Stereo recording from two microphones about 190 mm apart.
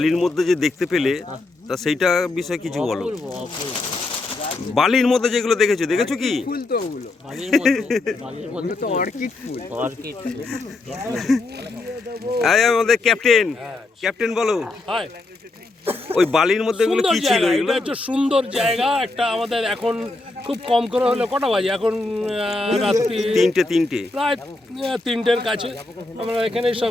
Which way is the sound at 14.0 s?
5° right (ahead or behind).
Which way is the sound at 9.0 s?
45° left (ahead or behind).